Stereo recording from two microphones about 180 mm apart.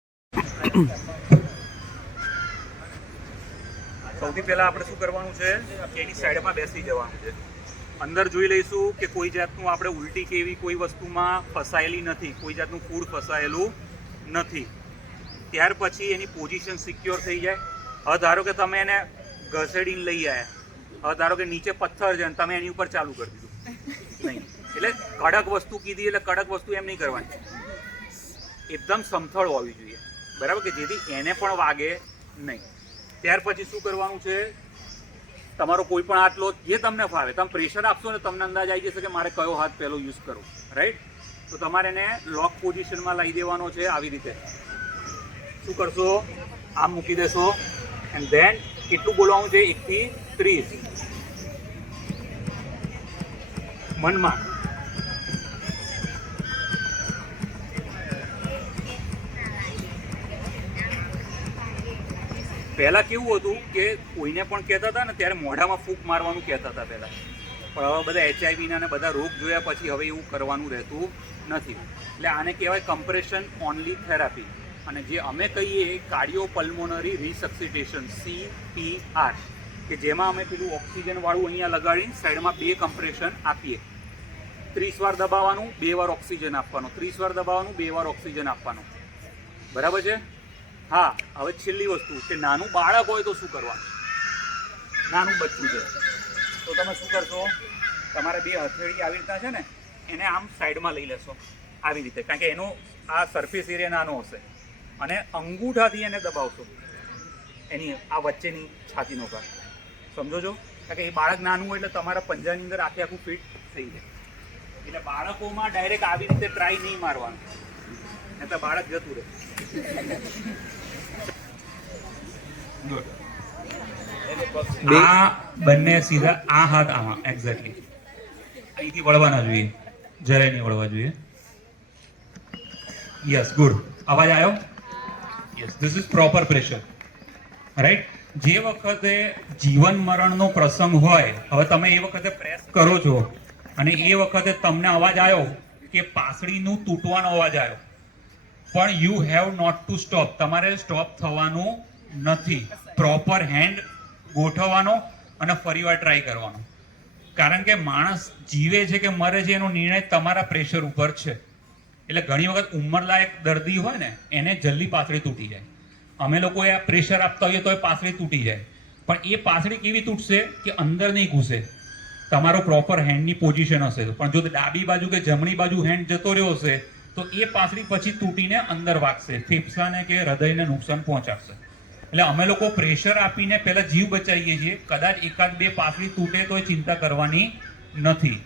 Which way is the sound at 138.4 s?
20° right (ahead or behind).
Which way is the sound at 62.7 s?
15° right (ahead or behind).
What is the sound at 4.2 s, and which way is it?
A man's voice, 5° left (ahead or behind).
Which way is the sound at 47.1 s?
20° right (ahead or behind).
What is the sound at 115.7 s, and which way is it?
A man's voice, 10° right (ahead or behind).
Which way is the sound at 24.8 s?
5° right (ahead or behind).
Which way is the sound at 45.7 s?
15° right (ahead or behind).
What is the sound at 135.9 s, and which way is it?
A man's voice, 15° right (ahead or behind).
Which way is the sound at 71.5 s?
20° right (ahead or behind).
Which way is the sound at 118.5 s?
15° right (ahead or behind).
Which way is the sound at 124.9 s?
20° right (ahead or behind).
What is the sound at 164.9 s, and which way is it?
A man's voice, 20° right (ahead or behind).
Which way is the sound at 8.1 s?
5° right (ahead or behind).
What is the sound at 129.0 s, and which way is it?
A man's voice, 20° right (ahead or behind).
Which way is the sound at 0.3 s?
10° left (ahead or behind).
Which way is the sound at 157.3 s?
10° right (ahead or behind).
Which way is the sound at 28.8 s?
10° right (ahead or behind).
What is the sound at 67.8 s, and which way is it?
Speech, 15° right (ahead or behind).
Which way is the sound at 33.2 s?
Centre (ahead or behind).